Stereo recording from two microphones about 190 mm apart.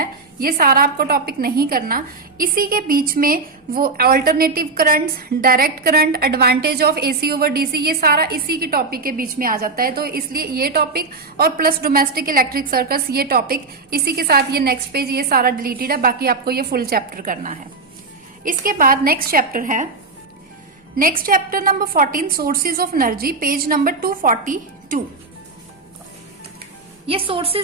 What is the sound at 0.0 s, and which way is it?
A woman's voice, 50° right (ahead or behind).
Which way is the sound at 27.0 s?
30° right (ahead or behind).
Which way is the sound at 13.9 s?
55° right (ahead or behind).